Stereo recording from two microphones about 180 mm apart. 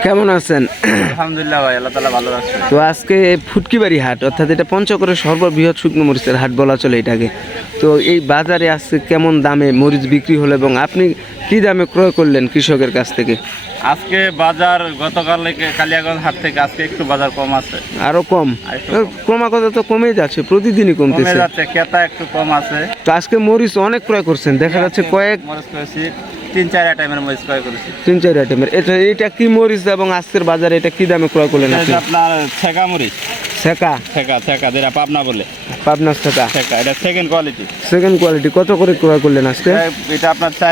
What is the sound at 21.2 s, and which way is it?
Speech, 10° right (ahead or behind).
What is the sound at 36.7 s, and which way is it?
Speech, 45° right (ahead or behind).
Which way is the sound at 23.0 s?
Centre (ahead or behind).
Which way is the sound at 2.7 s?
10° left (ahead or behind).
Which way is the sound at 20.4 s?
Centre (ahead or behind).